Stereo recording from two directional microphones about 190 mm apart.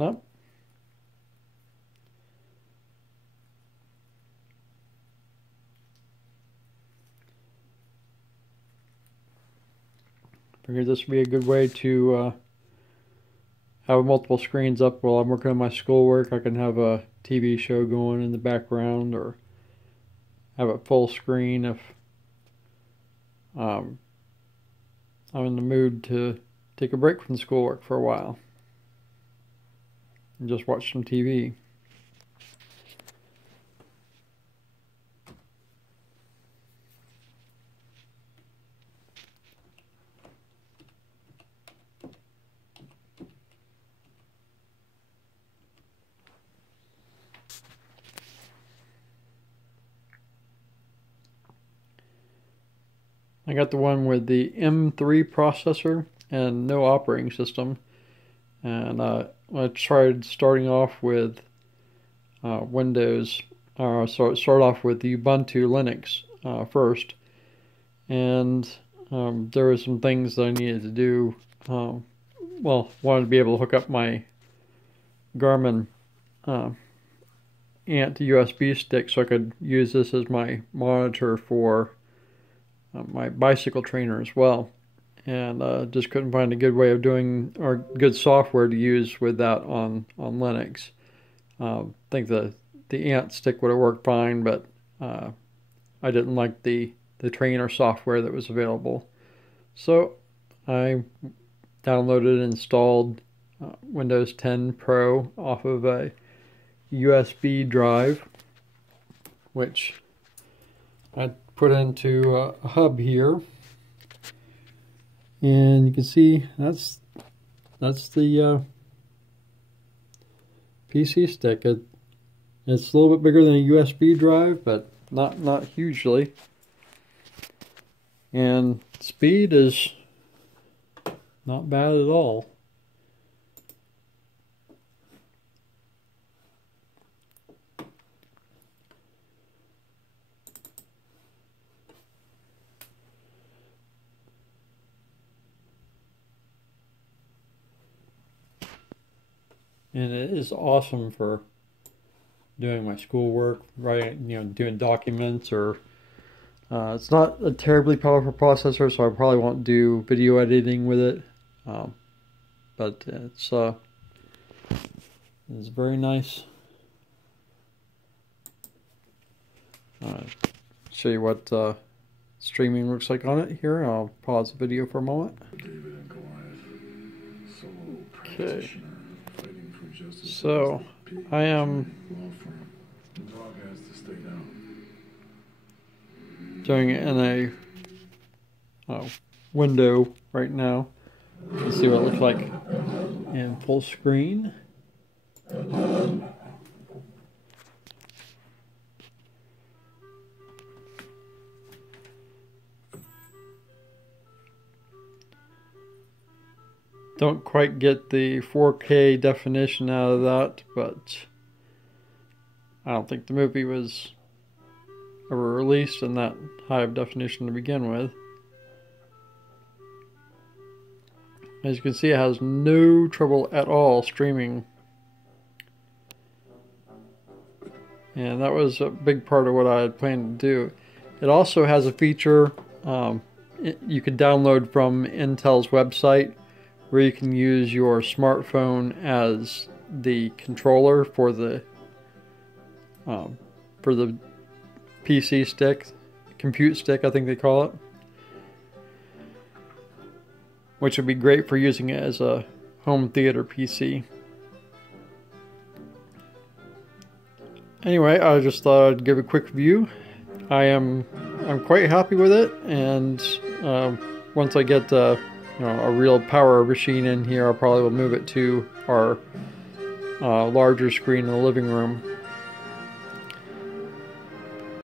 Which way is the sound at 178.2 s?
5° left (ahead or behind).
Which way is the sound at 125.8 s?
5° right (ahead or behind).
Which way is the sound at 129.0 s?
50° left (ahead or behind).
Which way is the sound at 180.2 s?
Centre (ahead or behind).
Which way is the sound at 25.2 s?
5° left (ahead or behind).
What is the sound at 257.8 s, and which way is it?
Speech, centre (ahead or behind).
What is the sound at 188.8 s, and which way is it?
Speech, 5° left (ahead or behind).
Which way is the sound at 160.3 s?
25° left (ahead or behind).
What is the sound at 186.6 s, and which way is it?
Speech, 5° left (ahead or behind).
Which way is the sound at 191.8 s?
30° left (ahead or behind).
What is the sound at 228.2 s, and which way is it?
Speech, centre (ahead or behind).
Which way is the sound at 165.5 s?
35° left (ahead or behind).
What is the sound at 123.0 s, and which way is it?
Speech, 30° right (ahead or behind).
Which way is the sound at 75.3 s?
5° left (ahead or behind).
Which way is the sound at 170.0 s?
20° left (ahead or behind).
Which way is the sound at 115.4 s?
25° right (ahead or behind).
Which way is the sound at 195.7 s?
10° left (ahead or behind).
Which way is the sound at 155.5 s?
20° left (ahead or behind).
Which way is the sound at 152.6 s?
45° left (ahead or behind).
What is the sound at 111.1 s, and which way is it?
Speech, 35° right (ahead or behind).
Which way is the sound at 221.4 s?
Centre (ahead or behind).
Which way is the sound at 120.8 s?
30° right (ahead or behind).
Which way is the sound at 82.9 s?
Centre (ahead or behind).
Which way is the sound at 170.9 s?
10° left (ahead or behind).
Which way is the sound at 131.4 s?
45° left (ahead or behind).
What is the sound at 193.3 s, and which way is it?
Speech, 45° left (ahead or behind).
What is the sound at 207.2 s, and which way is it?
Speech, centre (ahead or behind).